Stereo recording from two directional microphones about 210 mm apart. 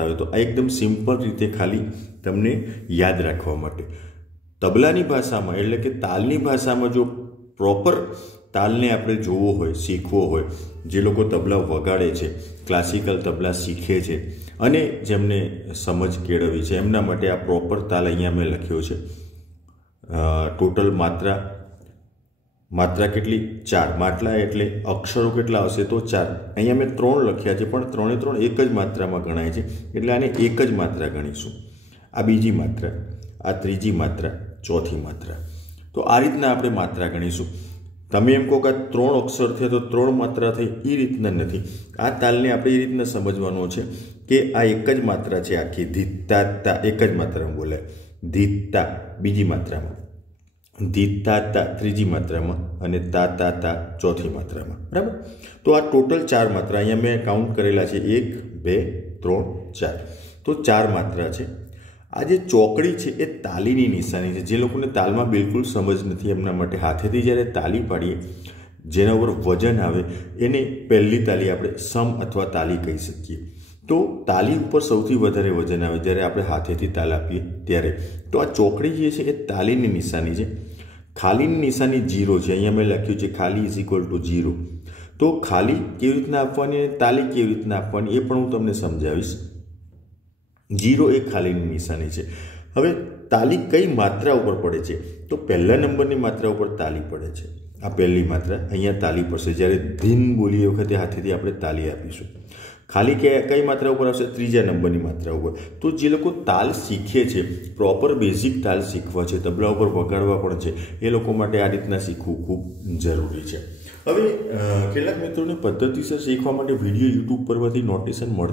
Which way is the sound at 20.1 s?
30° left (ahead or behind).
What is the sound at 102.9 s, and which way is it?
A man's voice, 35° left (ahead or behind).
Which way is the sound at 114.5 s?
45° left (ahead or behind).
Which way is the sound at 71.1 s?
35° left (ahead or behind).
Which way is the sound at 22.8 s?
35° left (ahead or behind).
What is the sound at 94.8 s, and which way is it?
A man's voice, 35° left (ahead or behind).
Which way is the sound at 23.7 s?
35° left (ahead or behind).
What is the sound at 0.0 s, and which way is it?
A man's voice, 35° left (ahead or behind).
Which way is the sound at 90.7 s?
35° left (ahead or behind).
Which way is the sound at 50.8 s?
30° left (ahead or behind).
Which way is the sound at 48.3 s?
35° left (ahead or behind).